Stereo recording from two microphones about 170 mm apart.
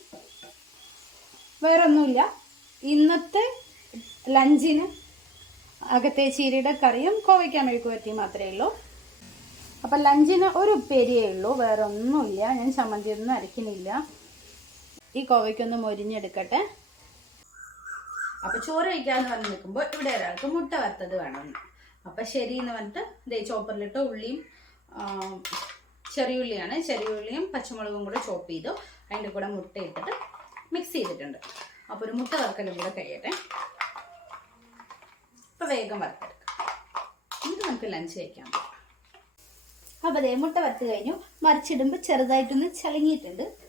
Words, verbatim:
വേറെ ഒന്നുമില്ല. ഇന്നത്തെ ലഞ്ചിന് അകത്തെ ചീരയുടെ കറിയും കോവയ്ക്ക മെഴുക്കുവരട്ടി മാത്രമേ ഉള്ളൂ. അപ്പം ലഞ്ചിന് ഒരു ഉപ്പേരിയേ ഉള്ളൂ, വേറെ ഒന്നുമില്ല. ഞാൻ ചമ്മന്തിയൊന്നും അരയ്ക്കുന്നില്ല. ഈ കോവയ്ക്കൊന്ന് മൊരിഞ്ഞെടുക്കട്ടെ. അപ്പം ചോറ് കഴിക്കാമെന്ന് പറഞ്ഞ് നിൽക്കുമ്പോൾ ഇവിടെ ഒരാൾക്ക് മുട്ട വറുത്തത് വേണമെന്ന്. അപ്പം ശരി എന്ന് പറഞ്ഞിട്ട് ദേ ചോപ്പറിലിട്ട് ഉള്ളിയും ചെറിയ ഉള്ളിയാണ്, ചെറിയ ഉള്ളിയും പച്ചമുളകും കൂടെ ചോപ്പ് ചെയ്തു അതിൻ്റെ കൂടെ മുട്ട ഇട്ടിട്ട് മിക്സ് ചെയ്തിട്ടുണ്ട്. അപ്പോൾ ഒരു മുട്ട വറുക്കലും കൂടെ കഴിയട്ടെ. അപ്പോൾ വേഗം വറുത്തെടുക്കാം, എന്നിട്ട് നമുക്ക് ലഞ്ച് കഴിക്കാൻ പറ്റും. അപ്പോൾ അതേ മുട്ട വറുത്ത് കഴിഞ്ഞു. മറിച്ചിടുമ്പോൾ ചെറുതായിട്ടൊന്ന് ചളിങ്ങിയിട്ടുണ്ട്.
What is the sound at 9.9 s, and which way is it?
Speech, 25° right (ahead or behind).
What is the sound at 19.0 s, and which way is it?
Speech, 5° left (ahead or behind).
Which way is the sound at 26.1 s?
Centre (ahead or behind).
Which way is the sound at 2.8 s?
45° right (ahead or behind).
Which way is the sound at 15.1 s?
40° right (ahead or behind).